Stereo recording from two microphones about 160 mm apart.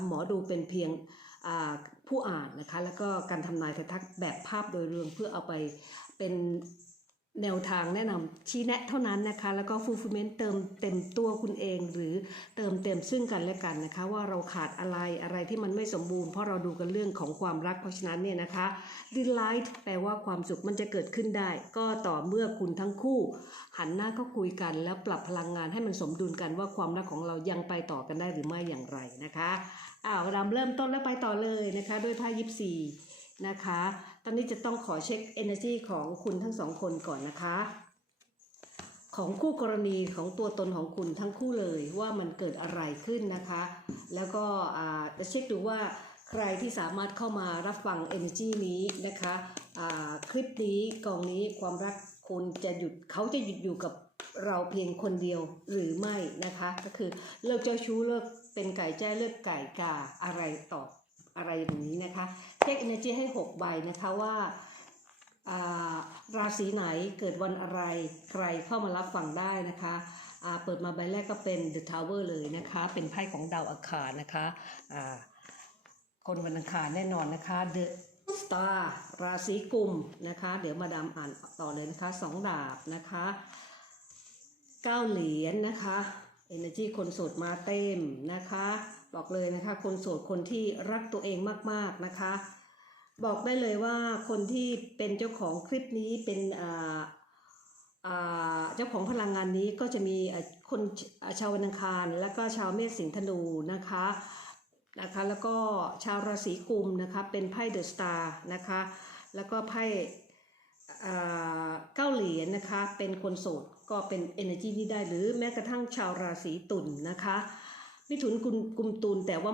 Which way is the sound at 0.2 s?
25° left (ahead or behind).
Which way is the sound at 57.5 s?
30° left (ahead or behind).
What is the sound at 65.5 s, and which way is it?
A woman's voice, 30° left (ahead or behind).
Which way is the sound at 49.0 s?
30° left (ahead or behind).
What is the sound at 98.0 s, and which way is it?
A woman's voice, 25° left (ahead or behind).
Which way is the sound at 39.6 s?
25° left (ahead or behind).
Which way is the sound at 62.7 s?
30° left (ahead or behind).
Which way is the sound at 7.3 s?
25° left (ahead or behind).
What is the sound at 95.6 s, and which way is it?
A woman's voice, 25° left (ahead or behind).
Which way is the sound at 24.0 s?
25° left (ahead or behind).